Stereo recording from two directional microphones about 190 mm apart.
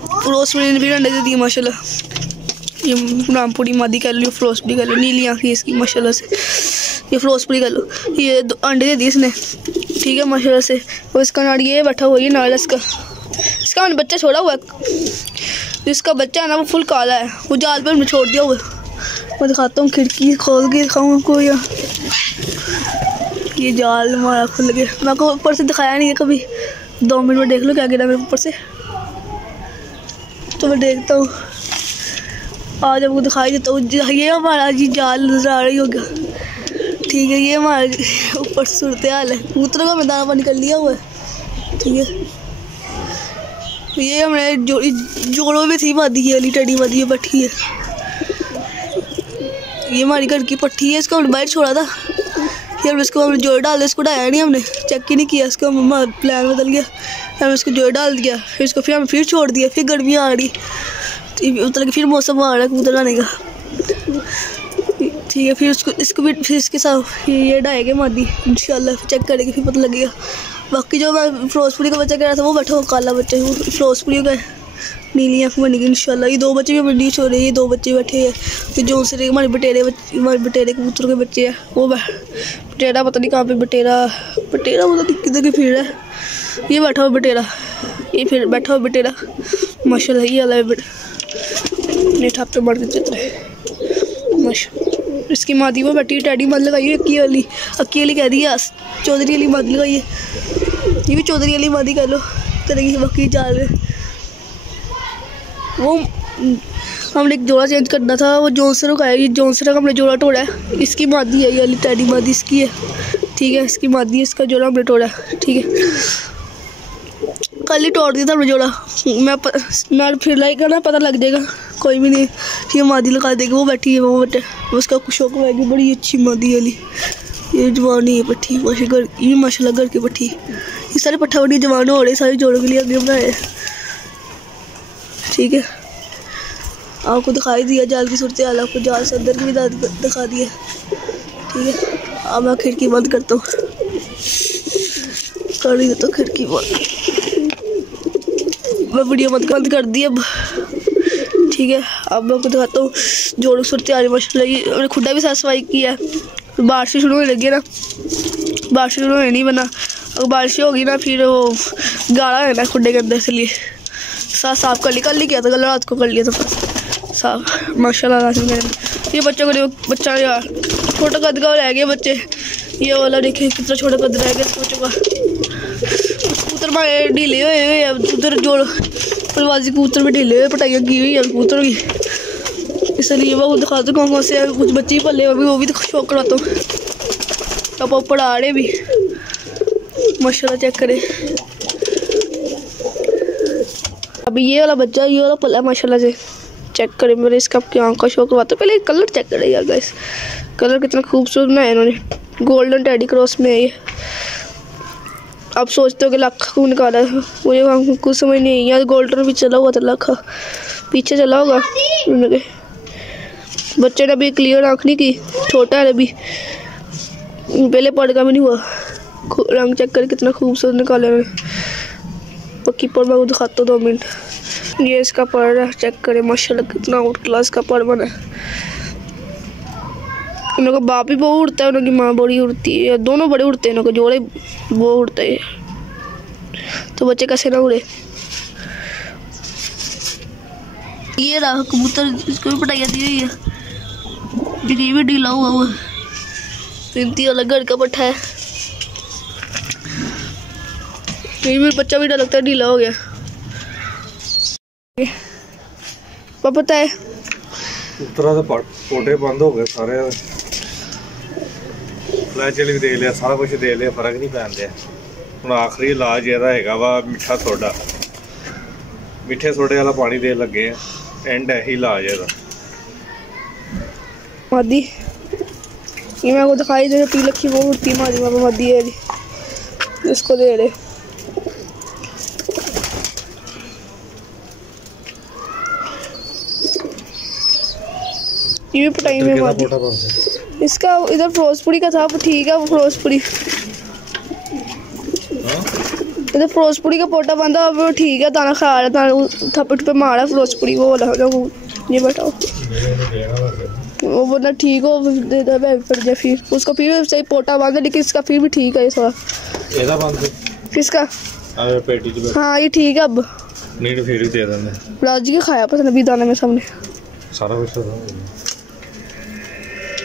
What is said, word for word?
रोशनी ने भी अंडे दे दिए माशाल्लाह। ये रामपुरी मादी कह लो, फिरोजपुरी कह लो, नीली आँखें इसकी माशाल्लाह से, ये फिरोजपुरी कह लो। ये अंडे दे दिए इसने, ठीक है माशाल्लाह से। और इसका नाड़ ये बैठा हुआ है नाड़ इसका, इसका बच्चा छोड़ा हुआ है, जिसका बच्चा है ना वो फुल काला है, वो जाल पर छोड़ दिया हुआ है। मैं दिखाता हूँ, खिड़की खोल के दिखाऊँ आपको। यहाँ ये जाल हमारा खुल गया, मैं आपको ऊपर से दिखाया नहीं है कभी। दो मिनट में देख लो क्या गिरा मेरे ऊपर से, तो मैं देखता हूँ आज आपको दिखाई देता हूँ। ये हमारा जी जाल नजर आ रही होगा, ठीक है। ये हमारे ऊपर सूरत हाल है, कबूतरों का मैदान पानी कर लिया हुआ है, ठीक है। ये हमारे जो जोड़ों में थी वादी वाली टड़ी वादी बैठी है। ये हमारी घर की पट्टी है, इसको हमने बाहर छोड़ा था यार, इसको हमने जोड़ डाल दिया, इसको उड़ाया नहीं हमने, चेक ही नहीं किया इसको, मम्मा प्लान बदल गया, हमने इसको जोड़ डाल दिया, फिर इसको फिर हम फिर छोड़ दिया। फिर गर्मी आ रही उतर के, फिर मौसम आ रहा है कबूतर डालने का, ठीक है। फिर उसको इसको भी फिर इसके साथ ये डालेंगे मादी इंशाल्लाह, चेक करेंगे फिर पता लगेगा। बाकी जो मैं फिरोजपुरी का बच्चा कह रहा था वो बैठा हुआ काला बच्चा है, वो फिरोजपुरी का नीली आँख बनेगी इंशाल्लाह। ये दो बच्चे भी मंडीच हो रहे हैं, ये दो बच्चे बैठे हैं, ये जो से हमारे बटेरे बच्चे, हमारे बटेरे कबूतरों के बच्चे हैं। वो बटेरा पता नहीं कहाँ पे, बटेरा बटेरा पता नहीं किधर की फिर है। ये बैठा हुआ बटेरा, ये फिर बैठा हुआ बटेरा माशाल्लाह। ये वाला ने ठापे बढ़ के चित्र माशा। इसकी मादी वो बैठी टैडी मत लगाई है, अक्की वाली अक्की वाली कह दी है, चौधरी वाली मादी लगाई है, ये भी चौधरी वाली मादी कह लो करेगी। बाकी जाल में वो हमने एक जोड़ा चेंज करना था, वो जॉनसरों का है, ये जॉनसरों का हमने जोड़ा तोड़ा है। इसकी मादी है, ये वाली टैडी मादी इसकी है, ठीक है। इसकी मादी है, इसका जोड़ा हमने तोड़ा है, ठीक है। कल ही तोड़ दिया था हमने जोड़ा, मैं ना फिर लाई करना पता लग जाएगा, कोई भी नहीं। ये मादी लगा देगी, वो बैठी है, वो बटे उसका कुछ शौक होगी, बड़ी अच्छी मादी वाली। ये जवानी है पट्टी माशा घर, ये माशाल्लाह घर की पट्टी। ये सारे पट्ठा बड़ी जवान हो रहे, सारे जोड़ों के लिए आगे बनाए, ठीक है। आपको दिखाई दिया जाल की सूरत हाल, आपको जाल से अंदर की भी दिखा दिया, ठीक है। अब मैं खिड़की बंद करता हूँ, कर ही देता हूँ खिड़की बंद, मैं वीडियो बंद बंद कर दी अब, ठीक है। अब मैं आपको दिखाता हूँ जोड़ों सूरत हाल माशाल्लाह। ये मैंने खुदा भी साफ सफाई किया, बारिश शुरू होने लगी है ना, बारिश शुरू होने नहीं बना, अगर बारिश होगी ना फिर वो गाढ़ा है ना खुडे के अंदर, इसलिए साफ साफ कर ली कल ही किया था, कल रात को कर लिया था साफ माशाल्लाह। ये बच्चों को बच्चा यार छोटा कद का रह गया बच्चे, ये वाला देखे कितना छोटा कद रह गया बच्चों का। कबूतर मारे ढीले हुए हुए उधर जोड़ परवाजी कबूतर में ढीले हुए पटाइयाँ की हुई है कबूतर की, इसलिए वो दिखाते कौन कौन से कुछ बच्चे ही पले अभी, वो भी तो शौक कराता हूँ। अब पढ़ा रहे भी माशाल्लाह चेक करें। अभी ये वाला बच्चा ये वाला पला माशाल्लाह से चेक करें मेरे इसका आपकी आँख का शौक करवाता हूँ। पहले कलर चेक करें यार गाइस, कलर कितना खूबसूरत बनाया इन्होंने, गोल्डन टेडी क्रॉस में है ये। आप सोचते हो कि लाखा को निकाला है, मुझे कुछ समझ नहीं आई। यार गोल्डन भी चला हुआ था, लाखा पीछे चला होगा। बच्चे ने अभी क्लियर आँख नहीं की, छोटा है अभी, पहले पड़का भी नहीं हुआ। रंग चेक कर कितना खूबसूरत निकाले उन्होंने। पक्की पर मैं वो दिखाता हूँ दो मिनट। ये इसका पर चेक करें माशाल्लाह कितना आउट क्लास का पर बना है। इन लोगों का बाप भी बहुत उड़ता है, उनकी माँ बड़ी उड़ती है, दोनों बड़े उड़ते हैं, इनका जोड़े वो उड़ते हैं, तो बच्चे कैसे ना उड़े। ये रहा कबूतर, इसको भी पटाइया दी हुई है, ये भी ढीला हुआ हुआ पिंती अलग घर का पट्ठा है, ये भी बच्चा भी डर लगता है ढीला हो गया। पापा पता है इस तरह से पोटे बंद हो गए सारे, फ्लैचल भी दे लिया, सारा कुछ दे लिया, फर्क नहीं पैंदे। ਹੁਣ आखिरी इलाज ਇਹਦਾ ਹੈਗਾ ਵਾ ਮਿੱਠਾ ਸੋਡਾ, ਮਿੱਠੇ ਸੋਡੇ ਵਾਲਾ ਪਾਣੀ ਦੇਣ ਲੱਗੇ ਆ, ਐਂਡ ਇਹੀ ਇਲਾਜ ਇਹਦਾ। मादी ये मैं को दिखाई दे पी लखी वो उड़ती मादी बाबा मादी है इसको दे रहे। ये भी पटाई में मादी, इसका इधर फिरोजपुरी का था, ठीक है वो फिरोजपुरी, इधर फिरोजपुरी का पोटा बंदा वो ठीक है, दाना खा रहा था, थप्पड़ पे मारा फिरोजपुरी वो वाला। ये बताओ वो बंदा ठीक हो दे दे फिर जा, फिर उसका फिर सही पोटा बांध, लेकिन इसका फिर भी ठीक है ये सारा। ਇਹਦਾ ਬੰਦ किसका? अरे पेटी में। हाँ ये ठीक है अब। नहीं तो फिर ही दे देंगे। राजी के खाया पसंद अभी दाने में सामने। सारा कुछ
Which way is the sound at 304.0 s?
15° left (ahead or behind).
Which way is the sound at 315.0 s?
25° left (ahead or behind).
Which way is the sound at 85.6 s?
5° right (ahead or behind).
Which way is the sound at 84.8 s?
20° left (ahead or behind).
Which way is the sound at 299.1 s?
15° left (ahead or behind).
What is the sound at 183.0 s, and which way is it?
A man's voice, 25° left (ahead or behind).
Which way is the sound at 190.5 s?
5° left (ahead or behind).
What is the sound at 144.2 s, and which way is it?
Bird, 60° left (ahead or behind).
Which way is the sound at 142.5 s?
5° right (ahead or behind).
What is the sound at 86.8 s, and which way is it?
Speech, 10° left (ahead or behind).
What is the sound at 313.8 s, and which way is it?
Speech, 40° right (ahead or behind).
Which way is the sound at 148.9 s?
5° right (ahead or behind).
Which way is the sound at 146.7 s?
35° left (ahead or behind).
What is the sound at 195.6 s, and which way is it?
Speech, 10° right (ahead or behind).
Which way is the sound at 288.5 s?
5° right (ahead or behind).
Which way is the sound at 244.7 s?
5° left (ahead or behind).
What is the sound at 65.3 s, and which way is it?
Speech, 5° left (ahead or behind).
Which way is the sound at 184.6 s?
30° left (ahead or behind).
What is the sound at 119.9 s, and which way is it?
Speech, 35° left (ahead or behind).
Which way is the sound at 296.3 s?
10° left (ahead or behind).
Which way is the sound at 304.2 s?
25° left (ahead or behind).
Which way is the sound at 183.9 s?
10° left (ahead or behind).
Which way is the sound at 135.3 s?
10° left (ahead or behind).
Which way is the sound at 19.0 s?
25° left (ahead or behind).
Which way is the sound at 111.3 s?
20° left (ahead or behind).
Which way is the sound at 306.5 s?
35° left (ahead or behind).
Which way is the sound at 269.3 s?
5° left (ahead or behind).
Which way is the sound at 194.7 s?
15° right (ahead or behind).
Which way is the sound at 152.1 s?
10° right (ahead or behind).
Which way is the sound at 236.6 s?
Centre (ahead or behind).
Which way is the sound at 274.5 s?
Centre (ahead or behind).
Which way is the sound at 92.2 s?
Centre (ahead or behind).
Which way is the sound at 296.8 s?
15° right (ahead or behind).